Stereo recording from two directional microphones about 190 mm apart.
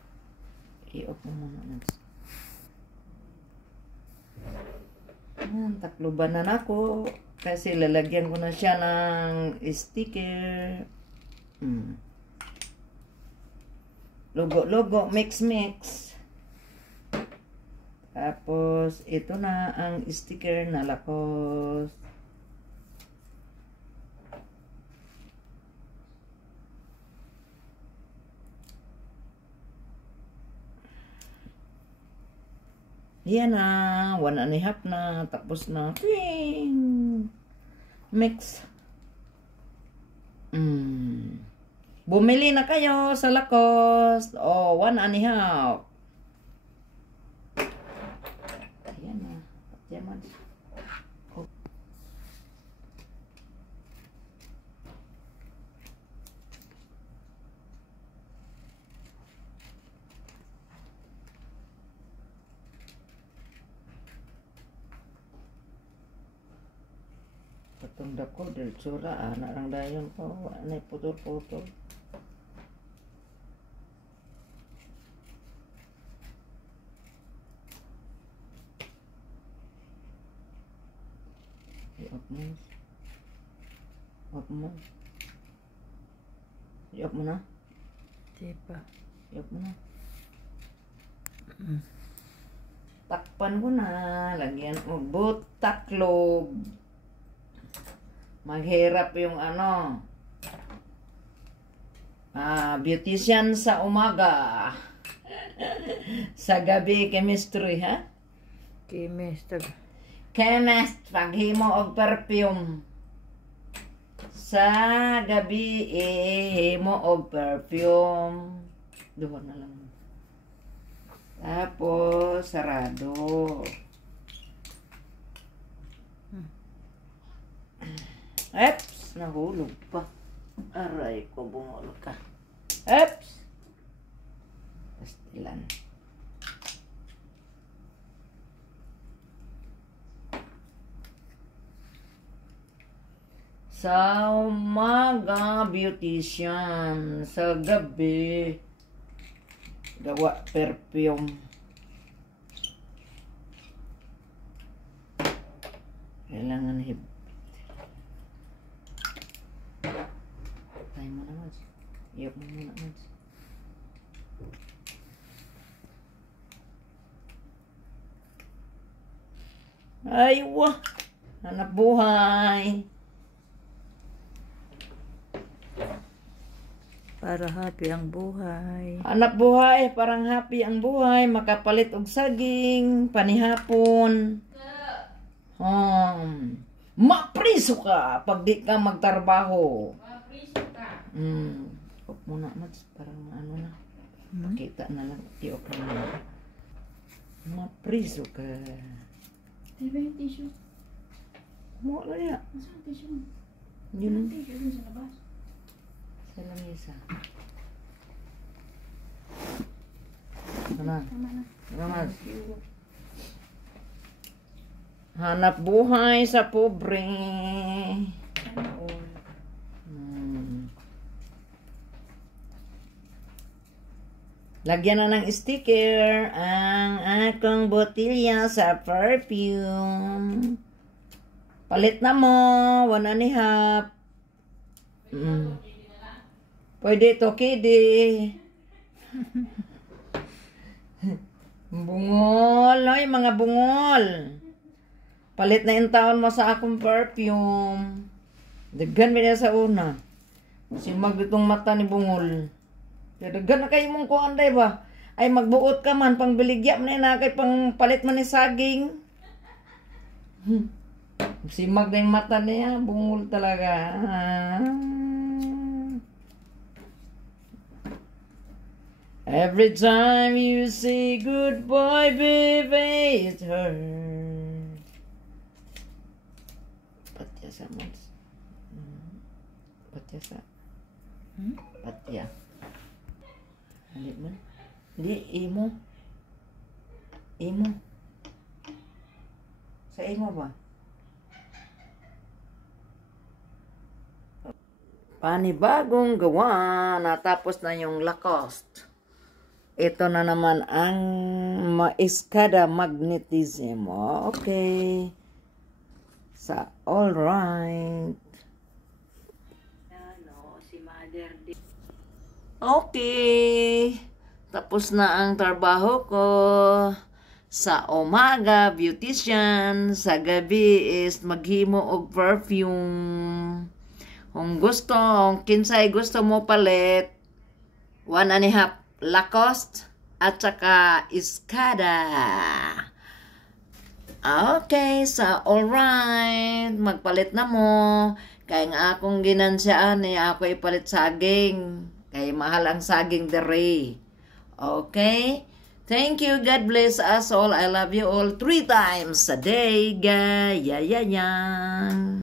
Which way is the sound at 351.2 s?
90° right.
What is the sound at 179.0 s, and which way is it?
Speech, 30° right (ahead or behind).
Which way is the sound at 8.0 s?
35° right (ahead or behind).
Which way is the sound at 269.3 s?
35° right (ahead or behind).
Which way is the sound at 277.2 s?
35° right (ahead or behind).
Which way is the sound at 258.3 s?
35° right (ahead or behind).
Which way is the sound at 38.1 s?
40° right (ahead or behind).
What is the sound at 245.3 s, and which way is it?
Speech, 35° right (ahead or behind).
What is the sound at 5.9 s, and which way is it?
Speech, 30° right (ahead or behind).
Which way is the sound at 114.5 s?
35° right (ahead or behind).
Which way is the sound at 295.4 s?
10° right (ahead or behind).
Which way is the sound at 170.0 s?
35° right (ahead or behind).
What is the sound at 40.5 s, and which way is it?
Speech, 40° right (ahead or behind).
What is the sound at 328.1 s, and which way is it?
Speech, centre (ahead or behind).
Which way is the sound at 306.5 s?
15° right (ahead or behind).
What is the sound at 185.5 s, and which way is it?
Speech, 35° right (ahead or behind).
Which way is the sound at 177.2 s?
5° left (ahead or behind).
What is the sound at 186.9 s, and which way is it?
Speech, 40° right (ahead or behind).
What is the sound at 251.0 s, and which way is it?
Speech, 40° right (ahead or behind).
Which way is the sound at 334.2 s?
Centre (ahead or behind).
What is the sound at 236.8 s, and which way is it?
Speech, 40° right (ahead or behind).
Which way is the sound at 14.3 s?
45° right (ahead or behind).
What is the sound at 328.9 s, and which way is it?
Speech, 5° left (ahead or behind).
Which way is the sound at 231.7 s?
35° right (ahead or behind).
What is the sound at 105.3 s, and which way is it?
Speech, 40° right (ahead or behind).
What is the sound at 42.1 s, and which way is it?
Speech, 40° right (ahead or behind).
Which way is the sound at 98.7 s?
35° right (ahead or behind).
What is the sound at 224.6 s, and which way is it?
Speech, 35° right (ahead or behind).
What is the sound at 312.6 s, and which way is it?
Speech, 5° left (ahead or behind).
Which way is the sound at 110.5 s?
35° right (ahead or behind).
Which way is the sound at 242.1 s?
45° right (ahead or behind).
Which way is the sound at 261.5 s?
45° right (ahead or behind).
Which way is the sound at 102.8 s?
40° right (ahead or behind).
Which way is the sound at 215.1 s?
25° right (ahead or behind).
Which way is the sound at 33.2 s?
40° right (ahead or behind).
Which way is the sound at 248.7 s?
35° right (ahead or behind).